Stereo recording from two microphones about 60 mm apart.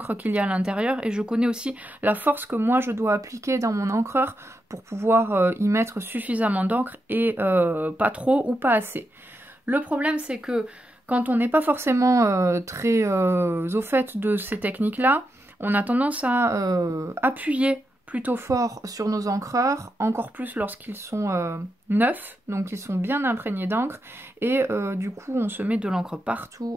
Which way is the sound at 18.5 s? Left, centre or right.
Right.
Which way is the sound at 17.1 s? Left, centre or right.
Right.